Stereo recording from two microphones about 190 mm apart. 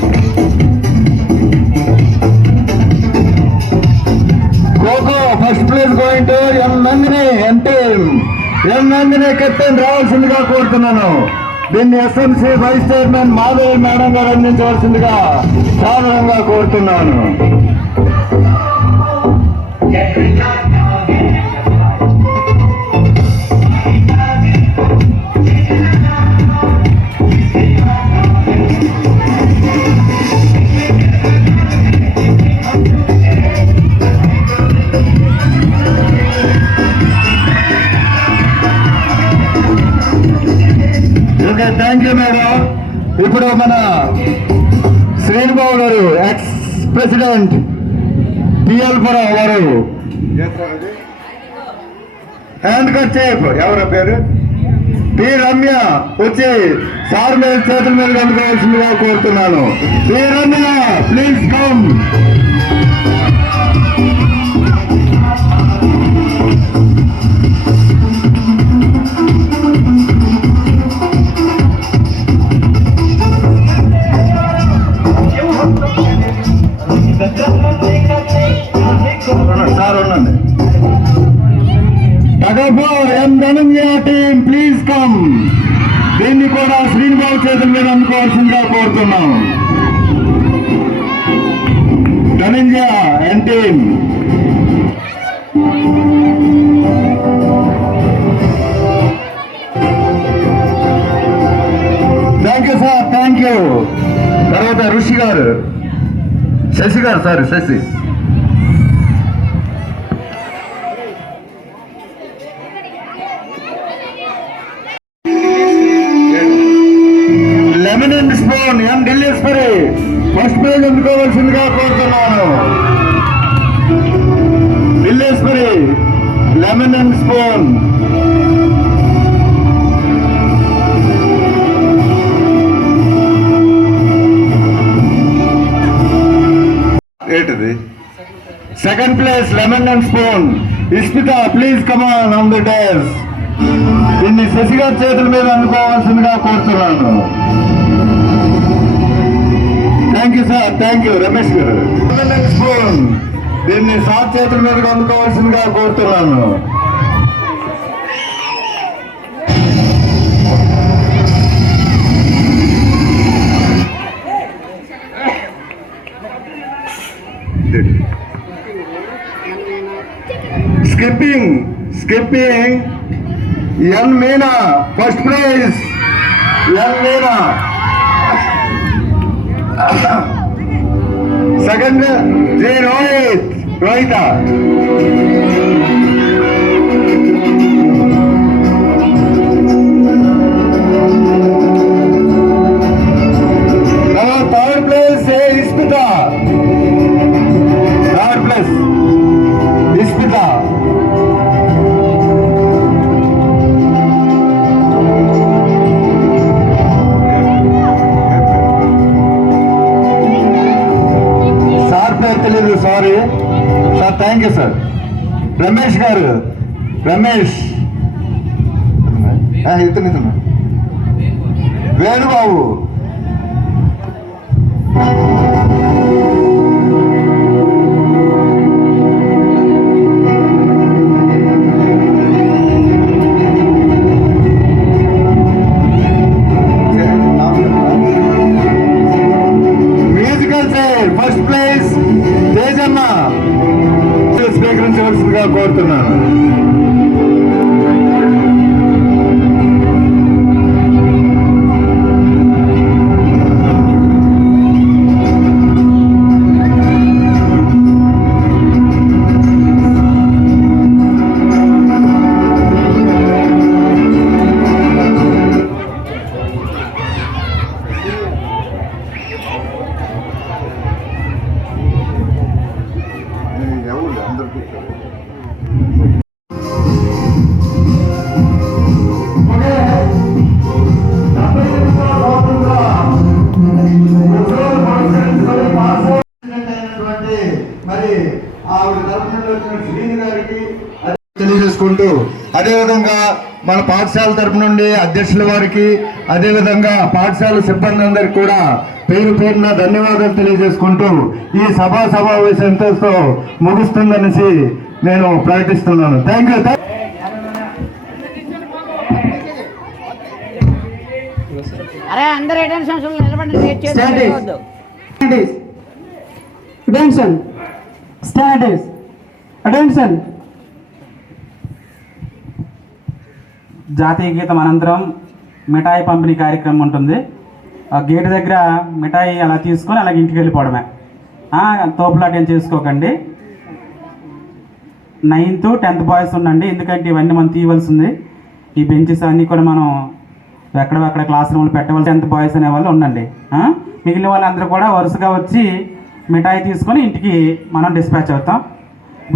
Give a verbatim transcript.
Coco, first place going to M. Nandini and team. M. Nandini captain రావాల్సిందిగా కోరుతున్నాను. దీన్ని SMC vice chairman Madhavi madam గారు అందించవలసిందిగా సాధారణంగా కోరుతున్నాను. Thank you madam. ఇప్పుడు మన శ్రీనిబాబు గారు ఎక్స్ ప్రెసిడెంట్ టిఎల్పురం వారు హ్యాండ్ కర్చీఫ్ ఎవరి పేరు పి రమ్య వచ్చి సార్ మీద చేతుల మీద అందుకోవాల్సిందిగా కోరుతున్నాను. P Ramya please come. M Dhananjaya team please come. దీన్ని కూడా శ్రీనిబాబు చేతుల మీద అందుకోవాల్సిందిగా కోరుతున్నాం. Dhananjaya and team. Thank you sir, thank you. తర్వాత ఋషి గారు, శశి గారు, sir Shashi. Lemon and spoon M Dilleswari first prize అందుకోవాల్సిందిగా కోరుతున్నాను. Dilleswari lemon and spoon. ఏంటిది second place lemon and spoon. ఇస్మిత please come on on the days. దీన్ని శశి గారి చేతుల మీద అందుకోవాల్సిందిగా కోరుతున్నాను. Thank you sir, thank you. Ramesh గారు లెమన్ అండ్ స్పూన్. దీన్ని సార్ చేతుల మీద అందుకోవాల్సిందిగా కోరుతున్నాను. Skipping skipping N Meena first prize. N Meena Second, J. Rohit. Rohita. Sorry, sir. Thank you, sir. Ramesh garu. Ramesh. Ah, itne itne. Venu babu. Musical chair, first place. తేజమ్మ స్వీకరించవలసిందిగా కోరుతున్నాను. తెలియజేసుకుంటూ అదేవిధంగా మన పాఠశాల తరపు నుండి అధ్యక్షుల వారికి అదేవిధంగా పాఠశాల సిబ్బంది అందరికి కూడా పేరు పేరున ధన్యవాదాలు తెలియజేసుకుంటూ ఈ సభా సమావేశంతో ముగుస్తుందనేసి నేను ప్రకటిస్తున్నాను. Thank you. Attention. Standards. Attention. జాతీయ గీతం అనంతరం మిఠాయి పంపిణీ కార్యక్రమం ఉంటుంది. ఆ గేటు దగ్గర మిఠాయి అలా తీసుకొని అలాగే ఇంటికి వెళ్ళిపోవడమే. తోపులాటం చేసుకోకండి. నైన్త్ టెన్త్ బాయ్స్ ఉండండి, ఎందుకంటే ఇవన్నీ మనం తీయవలసింది. ఈ బెంచెస్ అన్నీ కూడా మనం ఎక్కడెక్కడ క్లాస్ రూమ్లు పెట్టవలసి టెన్త్ బాయ్స్ అనే వాళ్ళు ఉండండి. మిగిలిన వాళ్ళందరూ కూడా వరుసగా వచ్చి మిఠాయి తీసుకొని ఇంటికి మనం డిస్పాచ్ అవుతాం.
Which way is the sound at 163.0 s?
50° right (ahead or behind).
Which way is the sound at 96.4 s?
40° right (ahead or behind).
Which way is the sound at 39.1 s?
50° right (ahead or behind).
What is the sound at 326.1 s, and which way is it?
A man's voice, 15° left (ahead or behind).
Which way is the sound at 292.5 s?
40° right (ahead or behind).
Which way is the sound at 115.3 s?
45° right (ahead or behind).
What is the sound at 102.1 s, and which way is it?
Music, 40° right (ahead or behind).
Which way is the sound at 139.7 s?
45° right (ahead or behind).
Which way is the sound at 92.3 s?
45° right (ahead or behind).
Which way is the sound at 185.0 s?
50° right (ahead or behind).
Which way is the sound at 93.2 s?
45° right (ahead or behind).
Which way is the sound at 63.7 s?
45° right (ahead or behind).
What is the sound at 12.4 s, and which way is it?
A man's voice, 15° right (ahead or behind).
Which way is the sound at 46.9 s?
25° right (ahead or behind).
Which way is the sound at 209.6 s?
35° right (ahead or behind).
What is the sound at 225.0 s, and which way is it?
Music, 25° right (ahead or behind).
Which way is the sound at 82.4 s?
40° right (ahead or behind).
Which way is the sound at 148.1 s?
35° right (ahead or behind).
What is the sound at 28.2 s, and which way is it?
Music, 45° right (ahead or behind).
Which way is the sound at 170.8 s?
55° right (ahead or behind).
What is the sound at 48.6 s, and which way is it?
A man's voice, 30° right (ahead or behind).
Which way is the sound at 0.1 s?
35° right (ahead or behind).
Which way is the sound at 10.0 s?
25° right (ahead or behind).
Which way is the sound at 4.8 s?
25° right (ahead or behind).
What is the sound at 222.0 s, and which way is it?
A man's voice, 25° right (ahead or behind).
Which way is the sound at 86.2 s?
40° right (ahead or behind).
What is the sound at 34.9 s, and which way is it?
Music, 50° right (ahead or behind).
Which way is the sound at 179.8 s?
25° right (ahead or behind).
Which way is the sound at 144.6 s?
35° right (ahead or behind).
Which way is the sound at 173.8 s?
60° right (ahead or behind).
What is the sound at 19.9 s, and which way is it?
Music, 50° right (ahead or behind).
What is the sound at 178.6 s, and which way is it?
Run, 10° right (ahead or behind).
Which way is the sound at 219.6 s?
25° right (ahead or behind).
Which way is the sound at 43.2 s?
25° right (ahead or behind).